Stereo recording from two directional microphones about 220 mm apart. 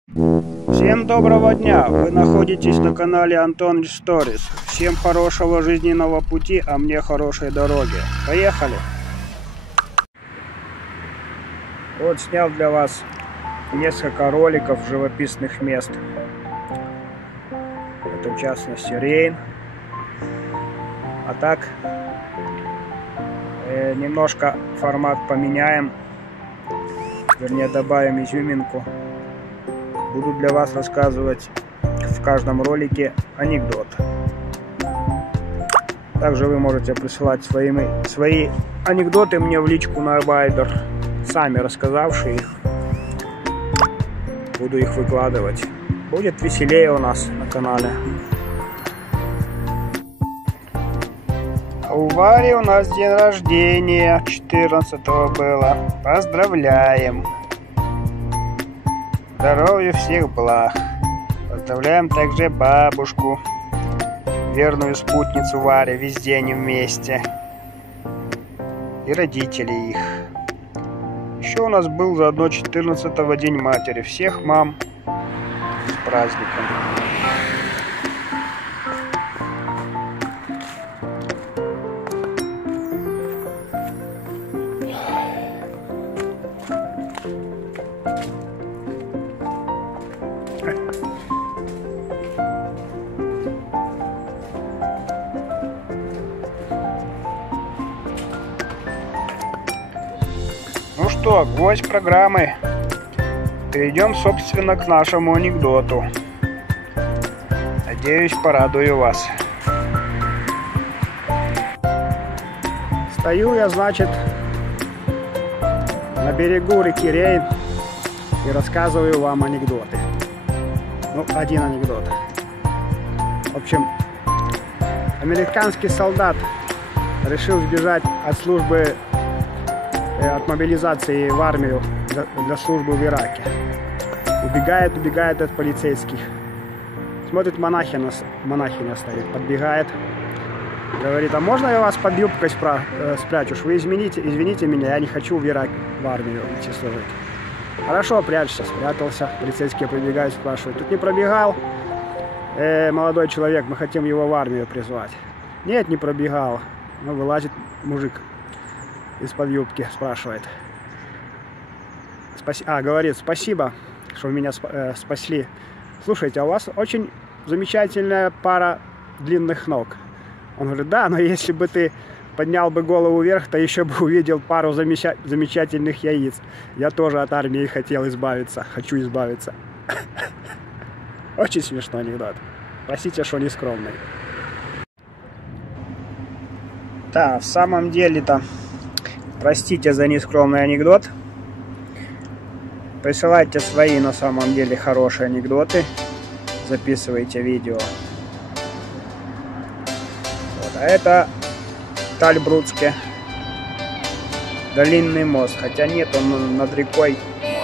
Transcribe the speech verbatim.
Всем доброго дня! Вы находитесь на канале Антон Сторис. Всем хорошего жизненного пути, а мне хорошей дороги. Поехали! Вот снял для вас несколько роликов живописных мест. Это в частности Рейн. А так э, немножко формат поменяем. Вернее, добавим изюминку. Буду для вас рассказывать в каждом ролике анекдот. Также вы можете присылать свои, свои анекдоты мне в личку на Viber, сами рассказавшие их. Буду их выкладывать. Будет веселее у нас на канале. У Вари у нас день рождения, четырнадцатого было. Поздравляем! Здоровья, всех благ. Поздравляем также бабушку, верную спутницу Вари, везде они вместе. И родителей их. Еще у нас был заодно четырнадцатого день матери. Всех мам с праздником. Ну что, гвоздь программы. Перейдем, собственно, к нашему анекдоту. Надеюсь, порадую вас. Стою я, значит, на берегу реки Рейн и рассказываю вам анекдоты. Ну, один анекдот. В общем, американский солдат решил сбежать от службы, от мобилизации в армию для, для службы в Ираке. Убегает, убегает от полицейских. Смотрит, монахиня, монахиня стоит, подбегает. Говорит: а можно я вас под юбкой спра э, спрячу? Вы извините, извините меня, я не хочу в Ирак в армию идти служить. Хорошо, прячься, спрятался. Полицейские прибегают, спрашивают: тут не пробегал э, молодой человек, мы хотим его в армию призвать. Нет, не пробегал. Ну, вылазит мужик из-под юбки, спрашивает. Спаси... А, говорит: спасибо, что вы меня сп э, спасли. Слушайте, а у вас очень замечательная пара длинных ног. Он говорит: да, но если бы ты поднял бы голову вверх, то еще бы увидел пару замеча... замечательных яиц. Я тоже от армии хотел избавиться, хочу избавиться. Очень смешной анекдот. Простите, что не скромный. Да, в самом деле-то, простите за нескромный анекдот. Присылайте свои на самом деле хорошие анекдоты. Записывайте видео. Вот. А это в Тальбрудске длинный мост. Хотя нет, он над рекой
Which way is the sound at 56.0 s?
25° right (ahead or behind).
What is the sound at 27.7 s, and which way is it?
Speech, 10° right (ahead or behind).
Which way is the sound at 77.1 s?
45° left (ahead or behind).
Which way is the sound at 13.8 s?
10° right (ahead or behind).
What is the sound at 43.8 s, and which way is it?
Music, 40° right (ahead or behind).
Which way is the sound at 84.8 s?
20° left (ahead or behind).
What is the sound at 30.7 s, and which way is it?
Speech, 5° left (ahead or behind).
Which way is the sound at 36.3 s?
10° right (ahead or behind).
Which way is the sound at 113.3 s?
Centre (ahead or behind).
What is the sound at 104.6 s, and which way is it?
Speech, 25° right (ahead or behind).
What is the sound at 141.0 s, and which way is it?
Speech, centre (ahead or behind).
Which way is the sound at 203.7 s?
Centre (ahead or behind).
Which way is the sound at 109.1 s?
Centre (ahead or behind).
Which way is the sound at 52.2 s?
25° right (ahead or behind).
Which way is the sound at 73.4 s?
Centre (ahead or behind).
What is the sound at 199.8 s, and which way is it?
Music, centre (ahead or behind).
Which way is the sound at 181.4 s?
Centre (ahead or behind).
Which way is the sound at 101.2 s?
30° right (ahead or behind).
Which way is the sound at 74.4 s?
15° right (ahead or behind).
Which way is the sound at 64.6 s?
Centre (ahead or behind).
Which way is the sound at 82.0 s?
Centre (ahead or behind).